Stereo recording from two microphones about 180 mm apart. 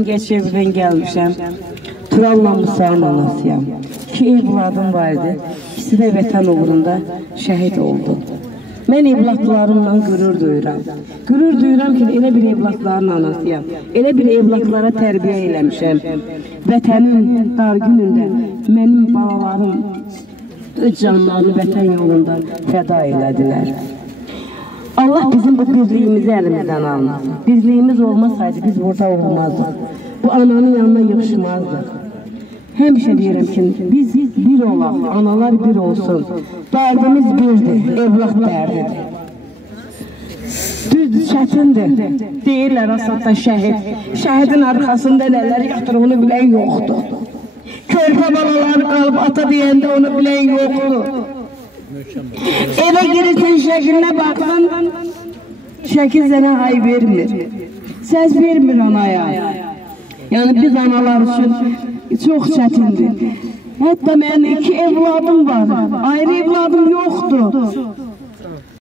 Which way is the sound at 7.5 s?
70° right (ahead or behind).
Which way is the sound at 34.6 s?
35° right (ahead or behind).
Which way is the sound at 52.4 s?
35° right (ahead or behind).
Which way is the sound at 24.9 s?
30° right (ahead or behind).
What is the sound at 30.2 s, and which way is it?
A man's voice, 40° right (ahead or behind).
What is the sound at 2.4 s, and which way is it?
A man's voice, 40° right (ahead or behind).